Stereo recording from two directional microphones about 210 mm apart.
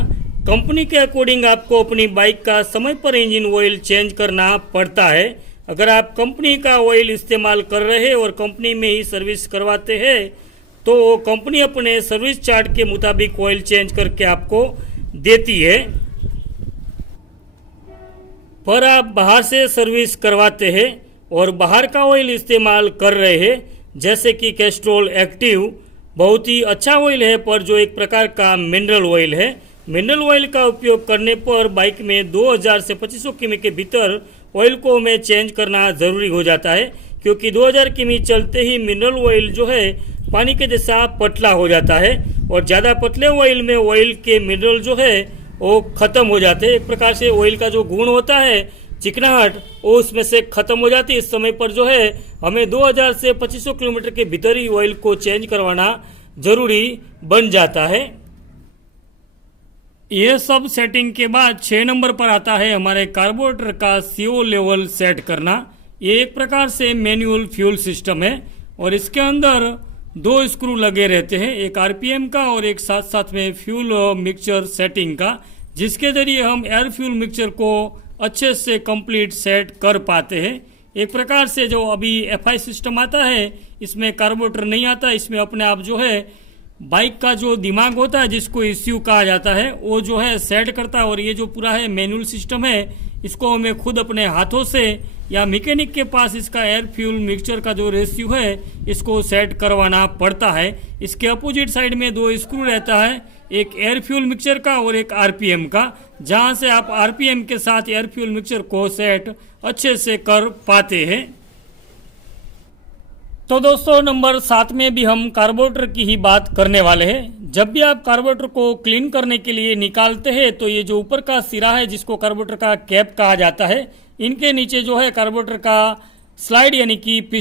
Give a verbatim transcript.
Company के according आपको अपनी बाइक का समय पर इंजन ऑयल चेंज करना पड़ता है। अगर आप कंपनी का ऑयल इस्तेमाल कर रहे हैं और कंपनी में ही सर्विस करवाते हैं तो कंपनी अपने सर्विस चार्ट के मुताबिक ऑयल चेंज करके आपको देती है। पर आप बाहर से सर्विस करवाते हैं और बाहर का ऑयल इस्तेमाल कर रहे हैं, जैसे कि कैस्ट्रॉल एक्टिव बहुत ही अच्छा ऑयल है, पर जो एक प्रकार का मिनरल ऑयल है। मिनरल ऑयल का उपयोग करने पर बाइक में दो हज़ार से पच्चीस सौ किमी के भीतर ऑयल को हमें चेंज करना ज़रूरी हो जाता है, क्योंकि दो हज़ार किमी चलते ही मिनरल ऑयल जो है पानी के जैसा पतला हो जाता है और ज़्यादा पतले ऑयल में ऑयल के मिनरल जो है वो ख़त्म हो जाते हैं। एक प्रकार से ऑयल का जो गुण होता है चिकनाहट वो उसमें से ख़त्म हो जाती है। इस समय पर जो है हमें दो हज़ार से पच्चीस सौ किलोमीटर के भीतर ही ऑयल को चेंज करवाना ज़रूरी बन जाता है। यह सब सेटिंग के बाद छः नंबर पर आता है हमारे कार्बोरेटर का सीओ लेवल सेट करना। ये एक प्रकार से मैनुअल फ्यूल सिस्टम है और इसके अंदर दो स्क्रू लगे रहते हैं, एक आरपीएम का और एक साथ साथ में फ्यूल मिक्सचर सेटिंग का, जिसके जरिए हम एयर फ्यूल मिक्सचर को अच्छे से कंप्लीट सेट कर पाते हैं। एक प्रकार से जो अभी एफआई सिस्टम आता है इसमें कार्बोरेटर नहीं आता, इसमें अपने आप जो है बाइक का जो दिमाग होता है जिसको ईसीयू कहा जाता है वो जो है सेट करता है। और ये जो पूरा है मैनुअल सिस्टम है इसको हमें खुद अपने हाथों से या मैकेनिक के पास इसका एयर फ्यूल मिक्सचर का जो रेशियो है इसको सेट करवाना पड़ता है। इसके अपोजिट साइड में दो स्क्रू रहता है, एक एयर फ्यूल मिक्सचर का और एक आरपीएम का, जहां से आप आरपीएम के साथ एयर फ्यूल मिक्सचर को सेट अच्छे से कर पाते हैं। तो दोस्तों नंबर सात में भी हम कार्बोरेटर की ही बात करने वाले हैं। जब भी आप कार्बोरेटर को क्लीन करने के लिए निकालते हैं तो ये जो ऊपर का सिरा है जिसको कार्बोरेटर का कैप कहा जाता है, इनके नीचे जो है कार्बोरेटर का स्लाइड यानी कि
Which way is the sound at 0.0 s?
35° right (ahead or behind).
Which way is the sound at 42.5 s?
35° right (ahead or behind).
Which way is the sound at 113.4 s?
25° right (ahead or behind).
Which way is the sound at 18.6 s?
35° right (ahead or behind).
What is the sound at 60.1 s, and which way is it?
A man's voice, 35° right (ahead or behind).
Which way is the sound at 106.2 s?
35° right (ahead or behind).